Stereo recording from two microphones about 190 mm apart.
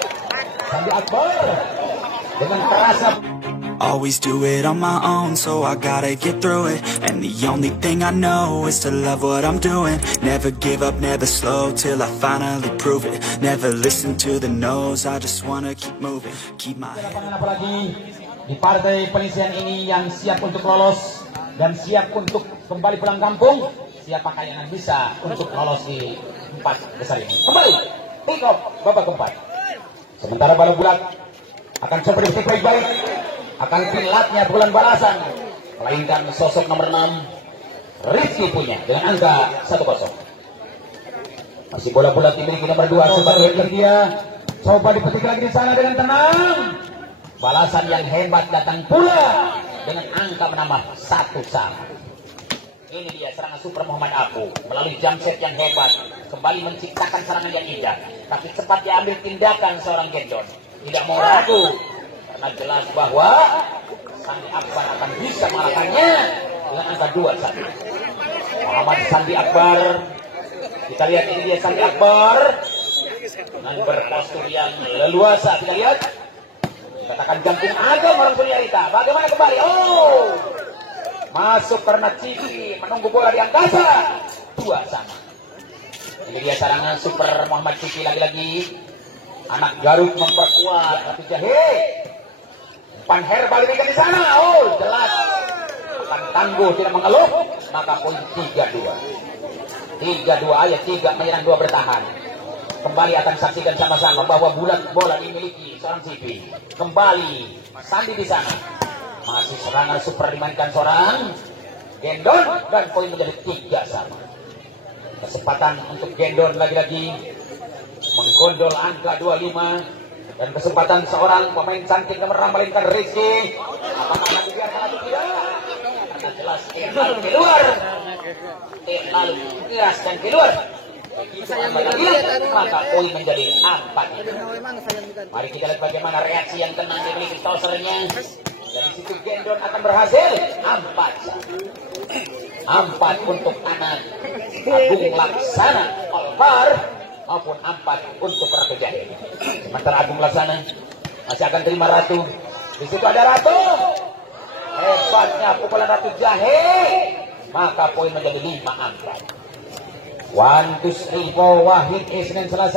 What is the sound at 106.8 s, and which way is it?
A man's voice, 25° left (ahead or behind).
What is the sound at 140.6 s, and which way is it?
Speech, 25° left (ahead or behind).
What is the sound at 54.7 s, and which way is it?
Speech, 25° left (ahead or behind).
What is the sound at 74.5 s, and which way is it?
A man's voice, 30° left (ahead or behind).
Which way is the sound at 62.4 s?
25° left (ahead or behind).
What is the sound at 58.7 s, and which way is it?
Speech, 30° left (ahead or behind).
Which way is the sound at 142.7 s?
25° left (ahead or behind).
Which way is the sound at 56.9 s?
20° left (ahead or behind).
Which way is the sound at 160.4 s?
30° left (ahead or behind).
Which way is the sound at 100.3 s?
30° left (ahead or behind).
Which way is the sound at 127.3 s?
25° left (ahead or behind).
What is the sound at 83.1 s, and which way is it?
Speech, 25° left (ahead or behind).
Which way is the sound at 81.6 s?
40° left (ahead or behind).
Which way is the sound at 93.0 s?
25° left (ahead or behind).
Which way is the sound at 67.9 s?
55° left (ahead or behind).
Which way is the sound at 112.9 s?
25° left (ahead or behind).